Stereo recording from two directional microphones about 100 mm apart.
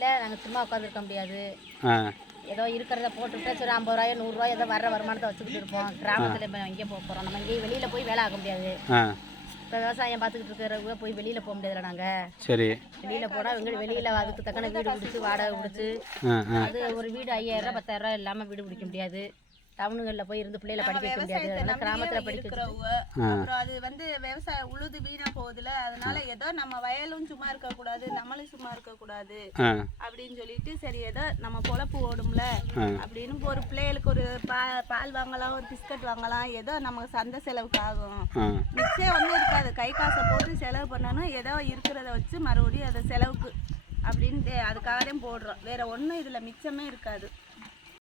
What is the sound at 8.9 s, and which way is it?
Speech, 20° left (ahead or behind).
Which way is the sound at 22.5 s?
55° left (ahead or behind).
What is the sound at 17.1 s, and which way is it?
A woman's voice, 15° right (ahead or behind).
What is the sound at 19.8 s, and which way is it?
Speech, 20° left (ahead or behind).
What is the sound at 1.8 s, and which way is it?
Speech, 10° left (ahead or behind).